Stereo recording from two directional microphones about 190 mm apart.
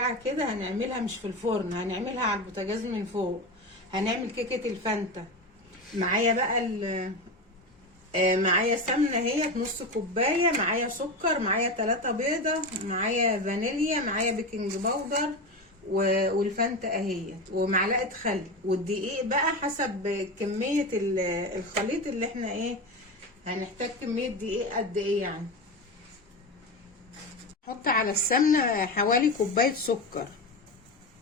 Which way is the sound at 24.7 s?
45° right (ahead or behind).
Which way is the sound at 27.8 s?
50° left (ahead or behind).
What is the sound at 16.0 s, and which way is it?
A woman's voice, 50° right (ahead or behind).